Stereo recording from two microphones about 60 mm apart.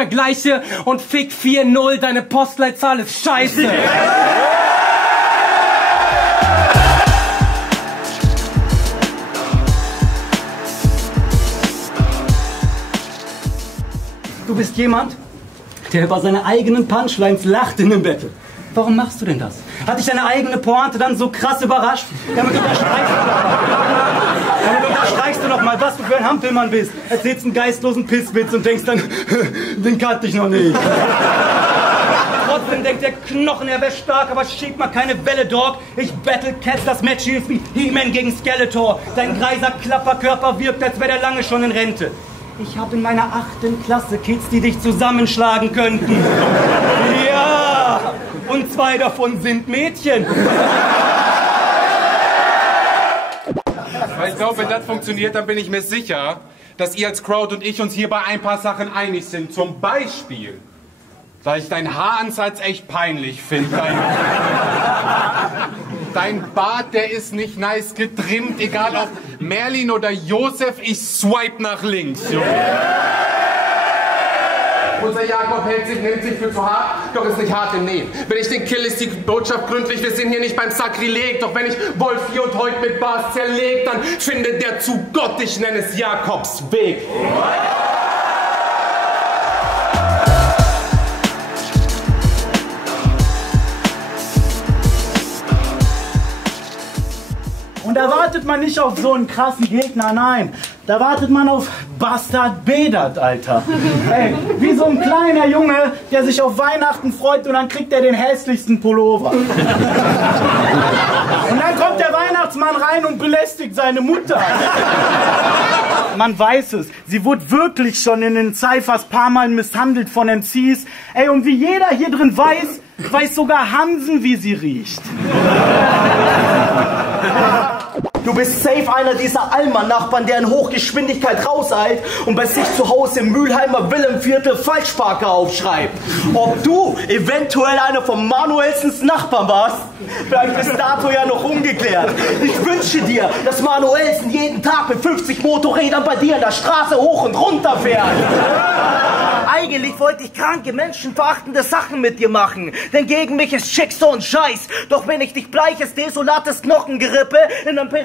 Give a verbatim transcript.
Gleiche und fick vier null, deine Postleitzahl ist scheiße. Du bist jemand, der über seine eigenen Punchlines lacht in dem Battle. Warum machst du denn das? Hat dich deine eigene Pointe dann so krass überrascht? Damit unterstreichst du doch mal, damit unterstreichst du doch mal, was du für ein Hampelmann bist. Erzählst einen geistlosen Pisswitz und denkst dann, den kannte ich noch nicht. Trotzdem denkt der Knochen, er wäre stark, aber schieb mal keine Welle, Dog. Ich battle Cats, das Match hier ist wie He-Man gegen Skeletor. Dein greiser Klapperkörper wirkt, als wäre der lange schon in Rente. Ich habe in meiner achten Klasse Kids, die dich zusammenschlagen könnten. Ja, und zwei davon sind Mädchen. Ich glaube, wenn das funktioniert, dann bin ich mir sicher, dass ihr als Crowd und ich uns hier bei ein paar Sachen einig sind. Zum Beispiel, da ich deinen Haaransatz echt peinlich finde. Dein, dein Bart, der ist nicht nice getrimmt, egal ob Merlin oder Josef, ich swipe nach links. Junge. Unser Jakob hält sich, nimmt sich für zu hart, doch ist nicht hart im Nehmen. Wenn ich den kill, ist die Botschaft gründlich, wir sind hier nicht beim Sakrileg. Doch wenn ich Wolf hier und heute mit Bars zerlegt, dann findet der zu Gott, ich nenne es Jakobs Weg. Und da wartet man nicht auf so einen krassen Gegner, nein. Da wartet man auf Bastard Bedert, Alter. Ey, wie so ein kleiner Junge, der sich auf Weihnachten freut und dann kriegt er den hässlichsten Pullover. Und dann kommt der Weihnachtsmann rein und belästigt seine Mutter. Man weiß es, sie wurde wirklich schon in den Cyphers paar Mal misshandelt von M Cs. Ey, und wie jeder hier drin weiß, weiß sogar Hansen, wie sie riecht. Du bist safe einer dieser Allmann-Nachbarn, der in Hochgeschwindigkeit rauseilt und bei sich zu Hause im Mülheimer Villenviertel Falschparker aufschreibt. Ob du eventuell einer von Manuelsens Nachbarn warst, bleibt bis dato ja noch ungeklärt. Ich wünsche dir, dass Manuelsen jeden Tag mit fünfzig Motorrädern bei dir in der Straße hoch und runter fährt. Eigentlich wollte ich kranke, menschenverachtende Sachen mit dir machen, denn gegen mich ist Schick so ein Scheiß. Doch wenn ich dich bleiches, desolates Knochengerippe in einem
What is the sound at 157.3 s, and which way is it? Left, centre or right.
A man's voice, centre.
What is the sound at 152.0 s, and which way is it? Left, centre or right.
A man's voice, centre.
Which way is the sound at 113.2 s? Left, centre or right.
Right.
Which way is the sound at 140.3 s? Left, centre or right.
Left.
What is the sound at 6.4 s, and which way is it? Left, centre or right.
Music, centre.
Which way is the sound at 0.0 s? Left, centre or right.
Left.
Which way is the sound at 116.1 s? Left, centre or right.
Centre.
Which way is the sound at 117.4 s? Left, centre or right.
Left.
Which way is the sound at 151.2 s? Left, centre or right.
Left.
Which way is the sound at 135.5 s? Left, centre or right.
Centre.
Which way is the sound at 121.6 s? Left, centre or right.
Centre.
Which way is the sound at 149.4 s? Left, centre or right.
Left.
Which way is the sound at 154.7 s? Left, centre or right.
Left.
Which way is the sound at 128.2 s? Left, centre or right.
Left.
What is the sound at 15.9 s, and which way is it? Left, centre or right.
Speech, centre.